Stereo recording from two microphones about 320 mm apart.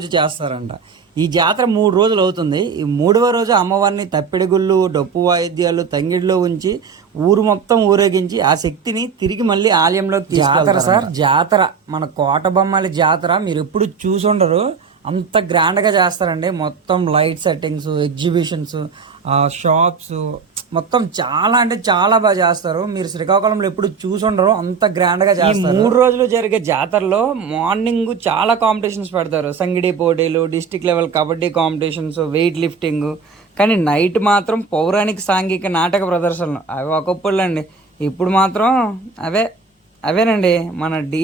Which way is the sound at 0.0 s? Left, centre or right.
Centre.